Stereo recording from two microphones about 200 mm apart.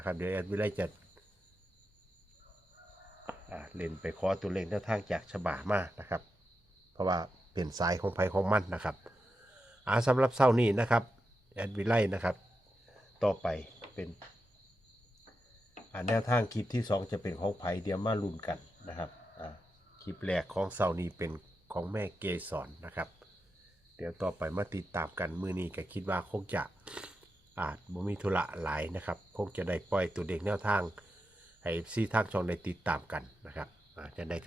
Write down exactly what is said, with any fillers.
ครับเดี๋ยวแอดวิไลจะเล่นไปขอตัวเลขแนวทางจากฉบับมานะครับเพราะว่าเป็นสายของไผของมันนะครับอ่าสำหรับเช้านี้นะครับแอดวิไลนะครับต่อไปเป็นแนวทางคลิปที่สองจะเป็นของไผเดี๋ยวมาลุ้นกันนะครับคลิปแรกของเช้านี้เป็นของแม่เกสรนะครับเดี๋ยวต่อไปมาติดตามกันมื้อนี้ก็คิดว่าคงจะอาจบ่มีธุระหลายนะครับคงจะได้ปล่อยตัวเด็กแนวทางให้ซีทางช่องได้ติดตามกันนะครับจะได้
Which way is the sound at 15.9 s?
15° left (ahead or behind).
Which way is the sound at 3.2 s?
10° right (ahead or behind).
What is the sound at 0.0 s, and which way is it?
Speech, 10° right (ahead or behind).